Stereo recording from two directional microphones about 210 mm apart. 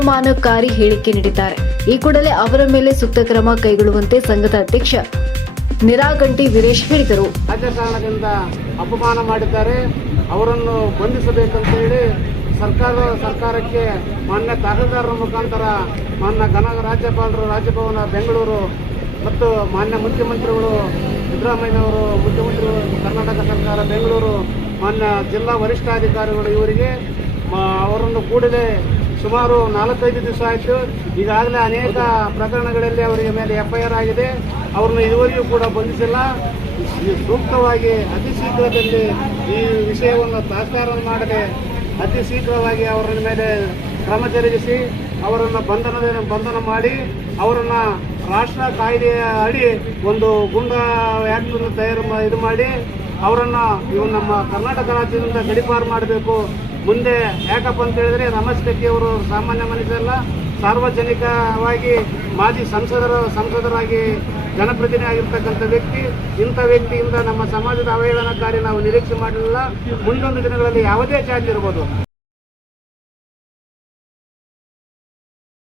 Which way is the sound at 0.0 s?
15° left (ahead or behind).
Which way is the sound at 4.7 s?
15° left (ahead or behind).